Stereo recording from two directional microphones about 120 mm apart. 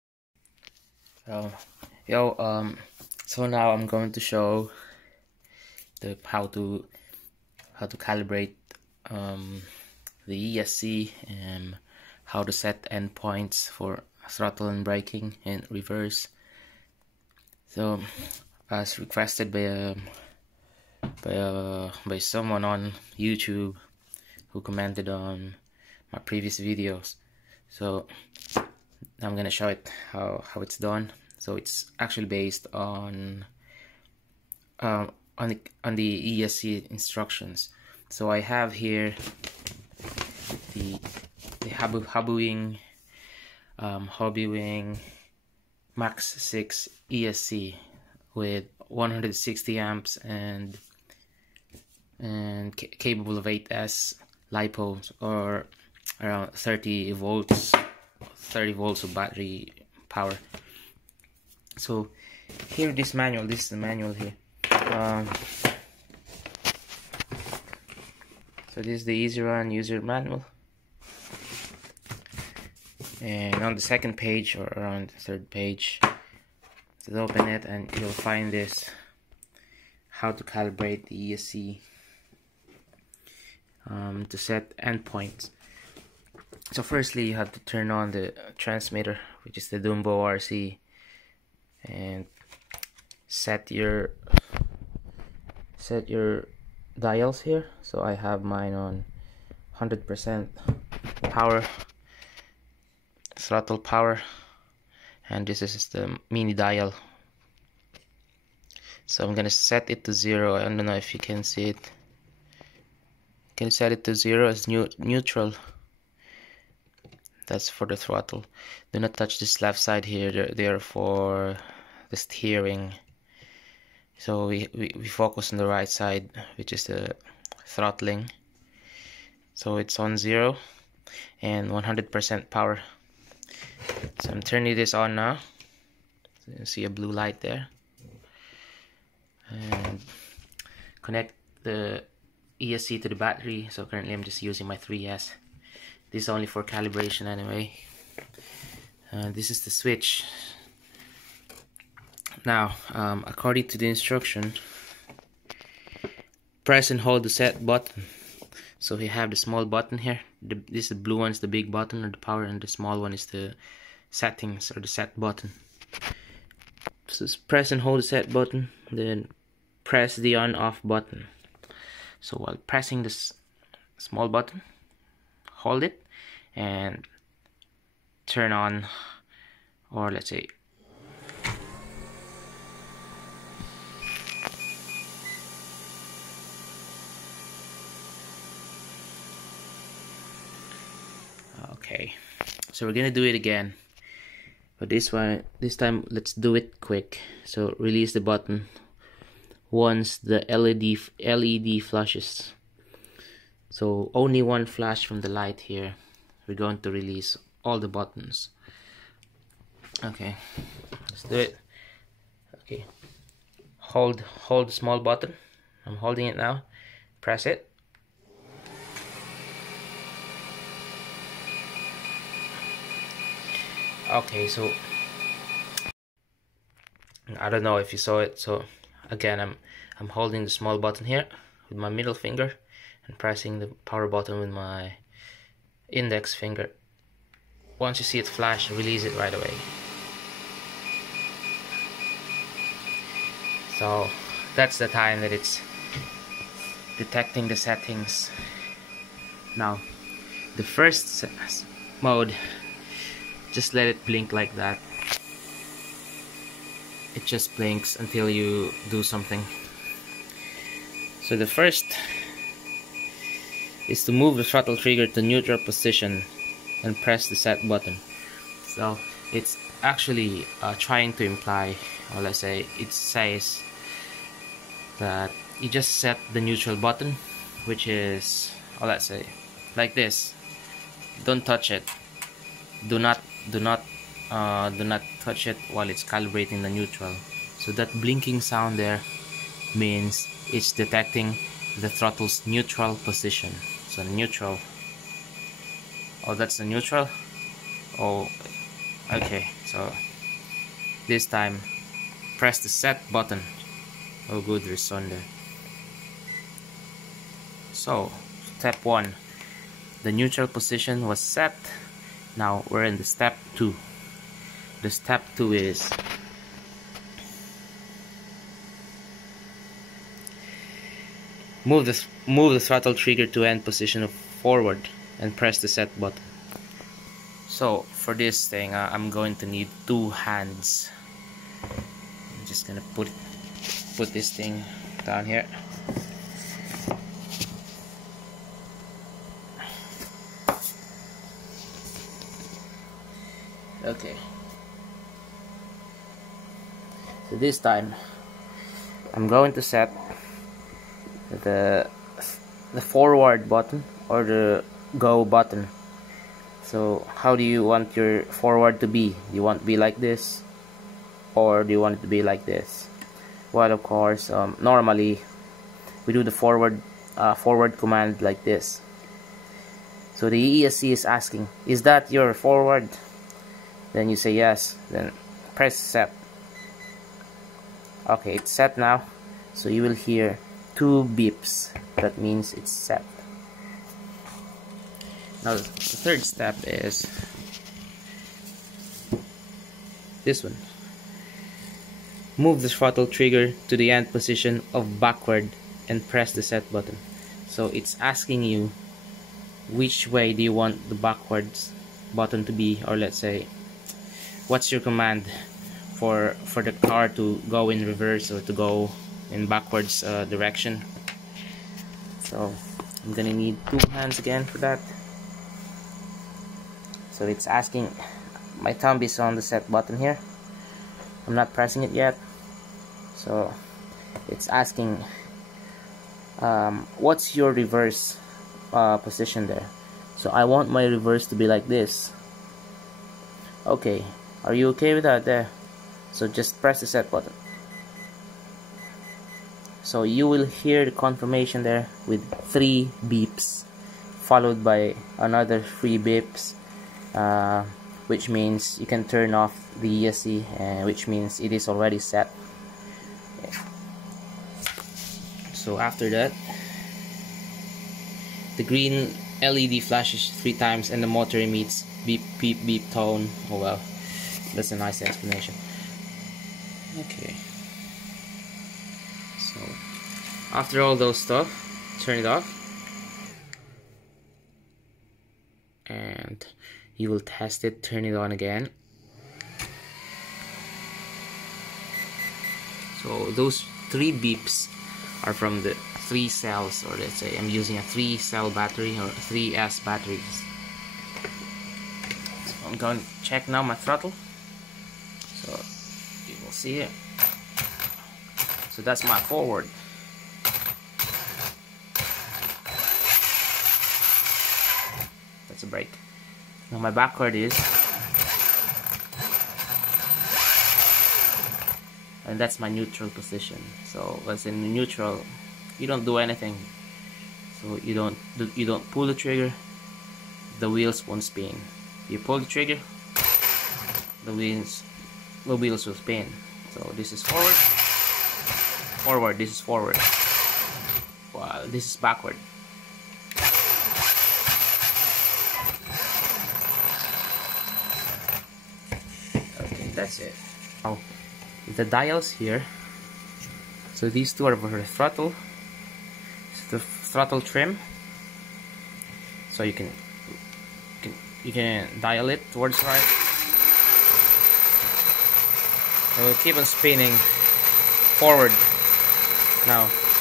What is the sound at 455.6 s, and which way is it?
Speech, 5° right (ahead or behind).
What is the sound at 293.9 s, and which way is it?
Speech, 10° right (ahead or behind).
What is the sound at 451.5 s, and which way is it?
Speech, 5° right (ahead or behind).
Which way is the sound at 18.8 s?
30° right (ahead or behind).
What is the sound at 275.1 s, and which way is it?
Speech, 10° right (ahead or behind).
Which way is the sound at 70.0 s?
5° right (ahead or behind).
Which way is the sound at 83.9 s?
15° right (ahead or behind).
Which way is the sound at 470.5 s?
10° right (ahead or behind).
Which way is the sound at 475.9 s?
15° right (ahead or behind).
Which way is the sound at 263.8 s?
5° right (ahead or behind).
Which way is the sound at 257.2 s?
5° right (ahead or behind).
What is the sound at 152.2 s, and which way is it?
Speech, 5° right (ahead or behind).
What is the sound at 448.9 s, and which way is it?
Speech, 20° right (ahead or behind).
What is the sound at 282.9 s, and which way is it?
Speech, 10° right (ahead or behind).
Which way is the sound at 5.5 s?
30° right (ahead or behind).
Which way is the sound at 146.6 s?
5° right (ahead or behind).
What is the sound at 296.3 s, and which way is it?
Speech, centre (ahead or behind).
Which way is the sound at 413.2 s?
20° right (ahead or behind).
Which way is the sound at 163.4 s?
5° right (ahead or behind).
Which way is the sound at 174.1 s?
25° right (ahead or behind).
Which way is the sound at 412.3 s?
Centre (ahead or behind).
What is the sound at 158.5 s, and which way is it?
Speech, 5° right (ahead or behind).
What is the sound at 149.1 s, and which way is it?
Speech, centre (ahead or behind).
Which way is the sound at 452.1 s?
20° right (ahead or behind).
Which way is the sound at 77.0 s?
20° right (ahead or behind).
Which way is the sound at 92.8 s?
30° right (ahead or behind).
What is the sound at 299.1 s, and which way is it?
Speech, centre (ahead or behind).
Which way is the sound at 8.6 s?
10° right (ahead or behind).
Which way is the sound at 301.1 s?
5° right (ahead or behind).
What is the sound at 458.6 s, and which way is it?
Speech, centre (ahead or behind).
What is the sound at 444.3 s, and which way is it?
Speech, 20° right (ahead or behind).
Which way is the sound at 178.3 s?
25° right (ahead or behind).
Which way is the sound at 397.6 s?
10° right (ahead or behind).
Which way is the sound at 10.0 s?
10° right (ahead or behind).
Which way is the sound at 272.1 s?
5° right (ahead or behind).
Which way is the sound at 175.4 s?
25° right (ahead or behind).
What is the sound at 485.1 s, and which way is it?
Speech, centre (ahead or behind).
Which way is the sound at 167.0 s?
10° right (ahead or behind).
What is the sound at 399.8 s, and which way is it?
Speech, 20° right (ahead or behind).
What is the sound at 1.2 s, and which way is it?
Speech, 10° right (ahead or behind).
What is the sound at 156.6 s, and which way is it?
Speech, 10° left (ahead or behind).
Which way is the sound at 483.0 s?
15° right (ahead or behind).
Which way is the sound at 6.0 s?
15° right (ahead or behind).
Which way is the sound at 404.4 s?
10° right (ahead or behind).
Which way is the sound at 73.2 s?
10° right (ahead or behind).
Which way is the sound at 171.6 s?
30° right (ahead or behind).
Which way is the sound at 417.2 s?
15° right (ahead or behind).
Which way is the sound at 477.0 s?
15° right (ahead or behind).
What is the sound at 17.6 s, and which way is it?
Speech, 15° right (ahead or behind).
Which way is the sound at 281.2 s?
10° right (ahead or behind).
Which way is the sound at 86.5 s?
35° right (ahead or behind).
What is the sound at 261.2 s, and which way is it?
Speech, centre (ahead or behind).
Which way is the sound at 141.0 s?
20° right (ahead or behind).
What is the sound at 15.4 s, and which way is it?
Speech, 10° right (ahead or behind).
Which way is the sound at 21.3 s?
5° left (ahead or behind).